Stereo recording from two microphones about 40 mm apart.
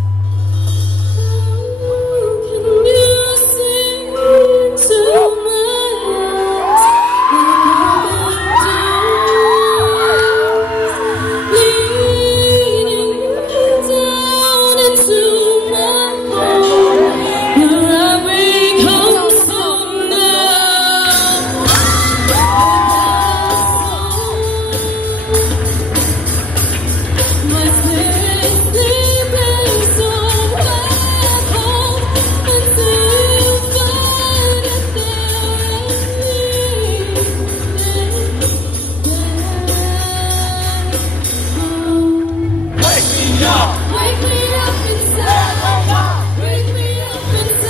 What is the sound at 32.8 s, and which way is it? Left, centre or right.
Music, left.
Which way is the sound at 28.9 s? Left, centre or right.
Left.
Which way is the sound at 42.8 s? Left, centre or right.
Left.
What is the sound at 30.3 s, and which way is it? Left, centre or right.
Music, right.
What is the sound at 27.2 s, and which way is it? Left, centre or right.
Music, right.